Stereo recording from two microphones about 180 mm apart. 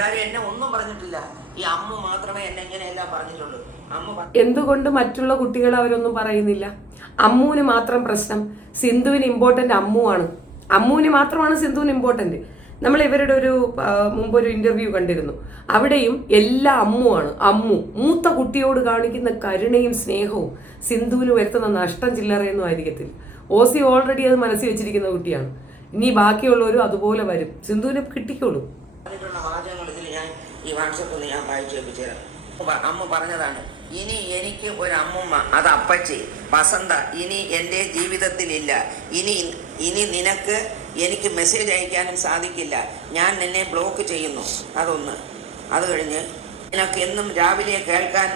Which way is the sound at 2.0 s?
35° right (ahead or behind).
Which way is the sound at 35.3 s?
50° right (ahead or behind).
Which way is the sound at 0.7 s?
35° right (ahead or behind).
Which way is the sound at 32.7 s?
30° right (ahead or behind).